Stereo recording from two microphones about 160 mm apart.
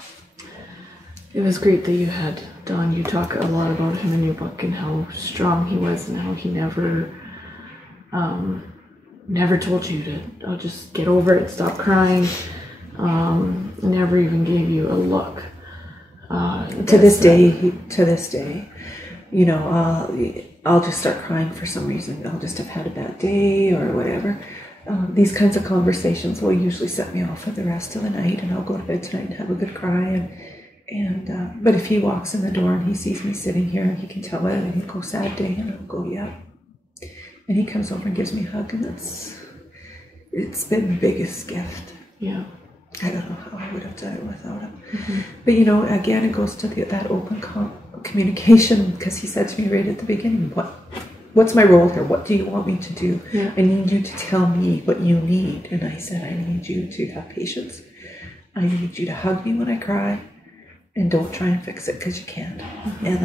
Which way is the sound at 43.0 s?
15° left (ahead or behind).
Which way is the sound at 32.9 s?
15° left (ahead or behind).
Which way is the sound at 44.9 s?
20° left (ahead or behind).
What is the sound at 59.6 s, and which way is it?
Speech, 15° left (ahead or behind).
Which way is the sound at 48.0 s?
20° left (ahead or behind).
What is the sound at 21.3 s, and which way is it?
Speech, 20° left (ahead or behind).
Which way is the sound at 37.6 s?
20° left (ahead or behind).